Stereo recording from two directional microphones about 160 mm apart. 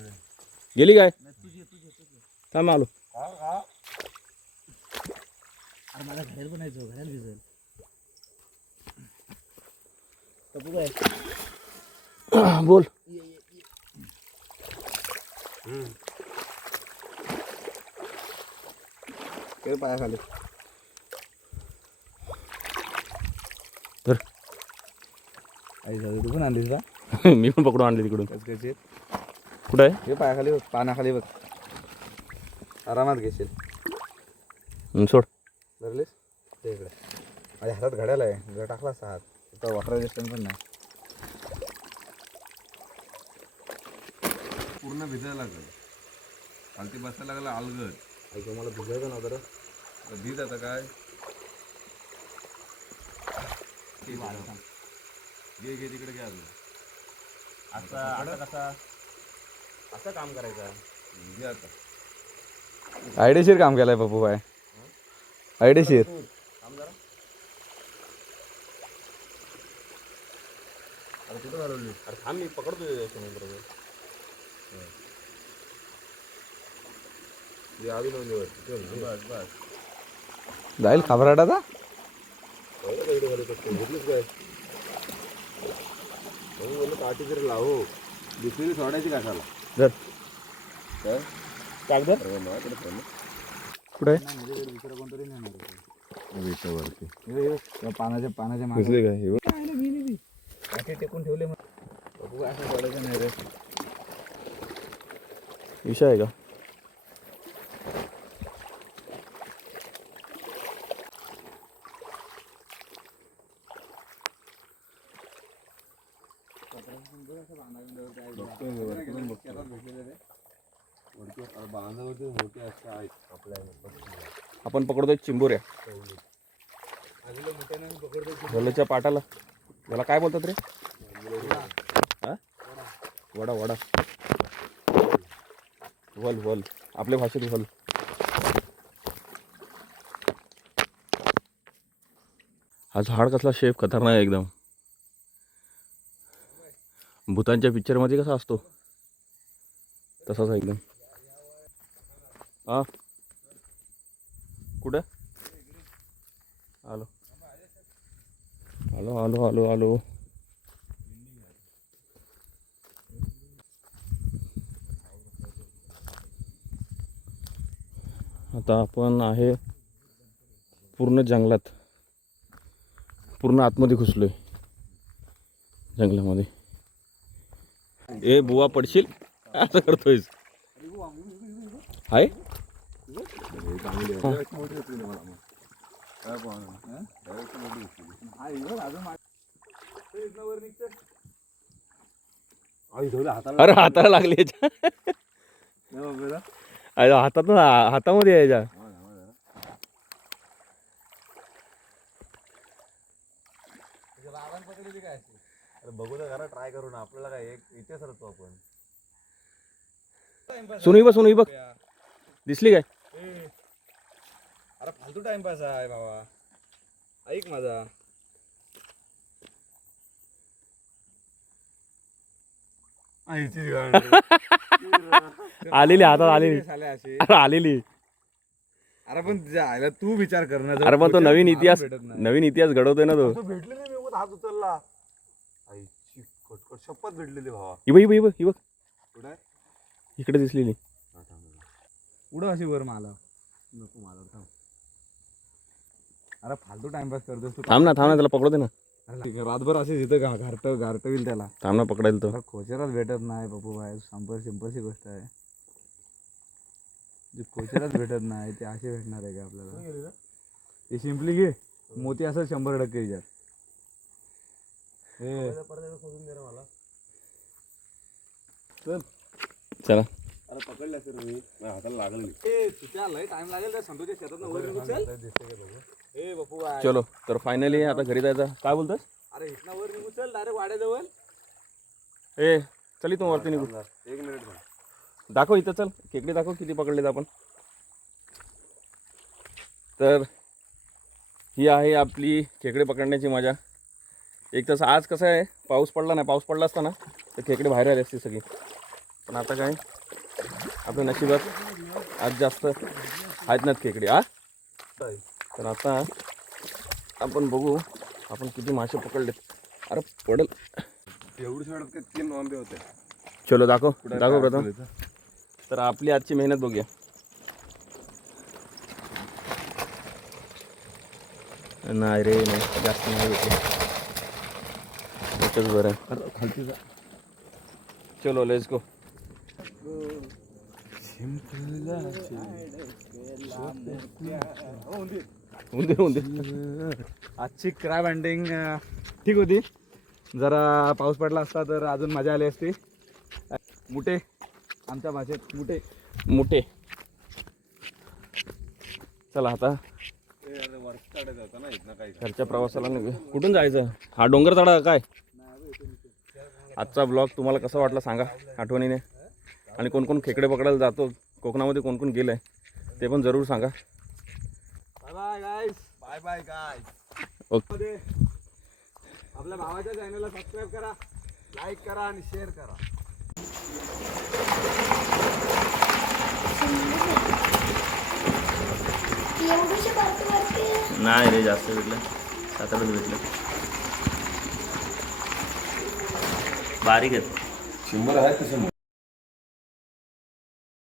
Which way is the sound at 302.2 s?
20° right (ahead or behind).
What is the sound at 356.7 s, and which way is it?
A man's voice, 10° right (ahead or behind).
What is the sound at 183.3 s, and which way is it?
Boat, 5° left (ahead or behind).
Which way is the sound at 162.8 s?
25° left (ahead or behind).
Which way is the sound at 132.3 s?
15° right (ahead or behind).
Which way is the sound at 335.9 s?
15° right (ahead or behind).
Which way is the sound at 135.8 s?
10° left (ahead or behind).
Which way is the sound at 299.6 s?
30° right (ahead or behind).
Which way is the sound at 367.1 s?
25° left (ahead or behind).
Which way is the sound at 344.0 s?
5° right (ahead or behind).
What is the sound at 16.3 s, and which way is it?
Rowboat, 20° left (ahead or behind).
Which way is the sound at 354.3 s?
45° left (ahead or behind).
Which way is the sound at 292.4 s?
20° right (ahead or behind).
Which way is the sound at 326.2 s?
70° left (ahead or behind).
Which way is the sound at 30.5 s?
5° left (ahead or behind).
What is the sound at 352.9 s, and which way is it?
A man's voice, 25° right (ahead or behind).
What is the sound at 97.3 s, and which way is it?
Speech, 10° left (ahead or behind).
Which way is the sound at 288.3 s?
10° right (ahead or behind).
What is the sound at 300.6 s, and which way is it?
Boat, 20° right (ahead or behind).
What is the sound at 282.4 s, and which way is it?
Speech, 20° right (ahead or behind).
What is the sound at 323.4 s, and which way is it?
Speech, 15° right (ahead or behind).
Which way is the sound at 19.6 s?
30° left (ahead or behind).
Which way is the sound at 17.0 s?
5° right (ahead or behind).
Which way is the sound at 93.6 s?
5° left (ahead or behind).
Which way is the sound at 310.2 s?
Centre (ahead or behind).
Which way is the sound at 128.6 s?
20° right (ahead or behind).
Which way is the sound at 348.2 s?
50° right (ahead or behind).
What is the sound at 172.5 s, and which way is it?
Horse, 25° left (ahead or behind).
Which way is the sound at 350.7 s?
80° right.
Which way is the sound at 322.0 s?
5° left (ahead or behind).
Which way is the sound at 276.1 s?
35° right (ahead or behind).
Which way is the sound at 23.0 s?
5° right (ahead or behind).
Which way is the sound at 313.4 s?
20° left (ahead or behind).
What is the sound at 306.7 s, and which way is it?
Rowboat, 25° right (ahead or behind).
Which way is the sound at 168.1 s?
40° left (ahead or behind).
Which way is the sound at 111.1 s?
30° left (ahead or behind).